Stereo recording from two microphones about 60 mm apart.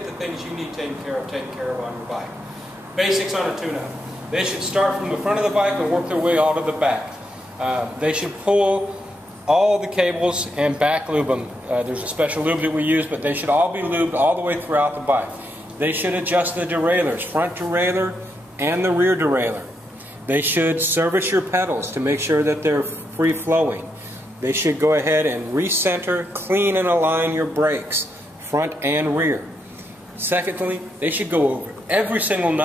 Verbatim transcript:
The things you need taken care of, taken care of on your bike. Basics on a tune-up. They should start from the front of the bike and work their way all to the back. Uh, they should pull all the cables and back lube them. Uh, there's a special lube that we use, but they should all be lubed all the way throughout the bike. They should adjust the derailleurs, front derailleur and the rear derailleur. They should service your pedals to make sure that they're free flowing. They should go ahead and recenter, clean and align your brakes, front and rear. Secondly, they should go over every single nut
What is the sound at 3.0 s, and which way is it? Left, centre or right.
A man's voice, centre.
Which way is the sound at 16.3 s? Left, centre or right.
Right.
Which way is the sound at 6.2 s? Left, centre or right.
Right.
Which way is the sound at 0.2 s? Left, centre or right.
Centre.